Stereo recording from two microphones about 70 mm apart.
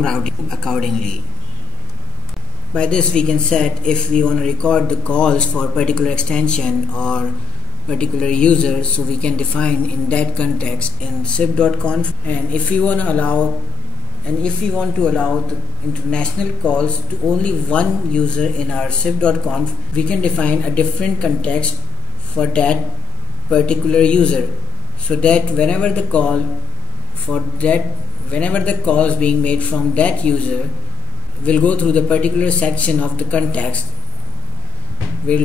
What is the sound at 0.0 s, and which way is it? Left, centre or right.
Speech, centre.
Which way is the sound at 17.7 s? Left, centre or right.
Centre.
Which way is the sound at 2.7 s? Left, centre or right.
Centre.